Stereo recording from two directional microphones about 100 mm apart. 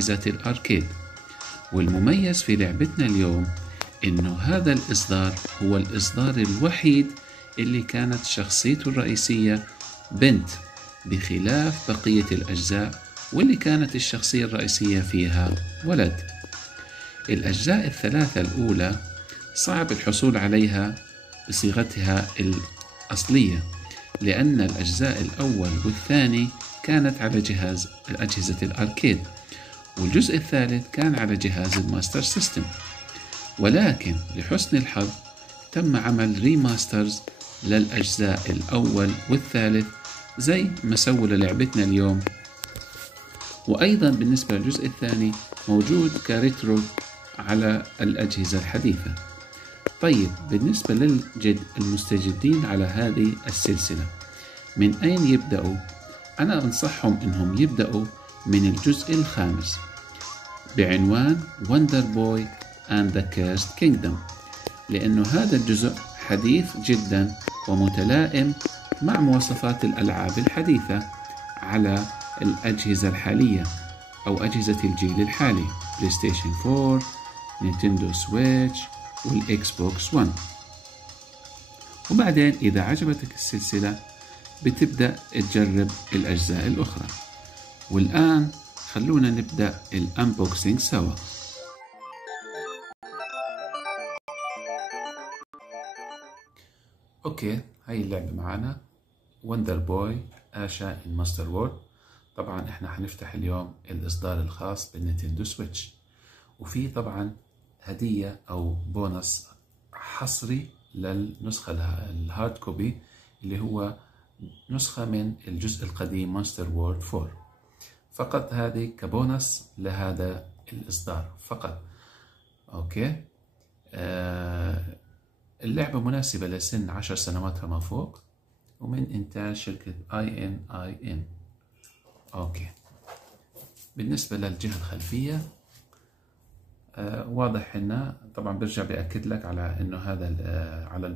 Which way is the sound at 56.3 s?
5° right (ahead or behind).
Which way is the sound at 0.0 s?
5° left (ahead or behind).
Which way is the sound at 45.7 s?
20° right (ahead or behind).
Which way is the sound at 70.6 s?
15° right (ahead or behind).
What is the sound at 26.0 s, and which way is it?
Speech, 5° left (ahead or behind).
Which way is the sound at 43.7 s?
5° right (ahead or behind).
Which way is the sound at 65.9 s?
Centre (ahead or behind).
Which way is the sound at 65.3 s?
25° right (ahead or behind).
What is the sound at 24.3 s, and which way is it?
Speech, 5° left (ahead or behind).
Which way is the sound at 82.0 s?
20° right (ahead or behind).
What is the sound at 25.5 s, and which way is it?
Speech, 15° right (ahead or behind).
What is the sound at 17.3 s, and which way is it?
Speech, 5° left (ahead or behind).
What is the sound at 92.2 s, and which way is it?
Music, centre (ahead or behind).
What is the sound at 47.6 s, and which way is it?
Speech, 10° right (ahead or behind).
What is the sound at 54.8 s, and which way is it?
Speech, 5° right (ahead or behind).